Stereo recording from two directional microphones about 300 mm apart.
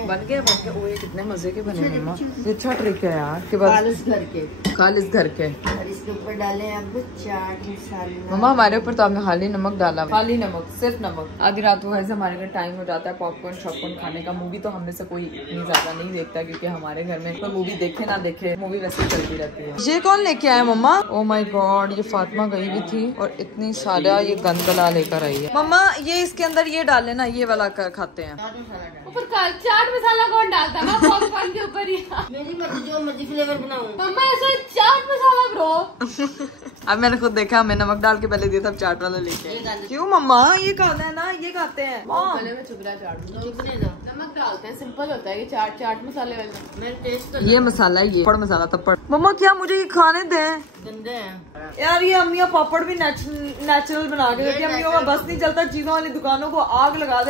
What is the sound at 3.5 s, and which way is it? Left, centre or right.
Speech, centre.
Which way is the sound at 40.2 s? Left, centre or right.
Right.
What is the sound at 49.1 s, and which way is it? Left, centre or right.
A woman's voice, centre.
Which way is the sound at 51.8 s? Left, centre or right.
Centre.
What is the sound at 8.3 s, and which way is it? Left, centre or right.
Speech, centre.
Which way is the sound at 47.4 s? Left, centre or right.
Centre.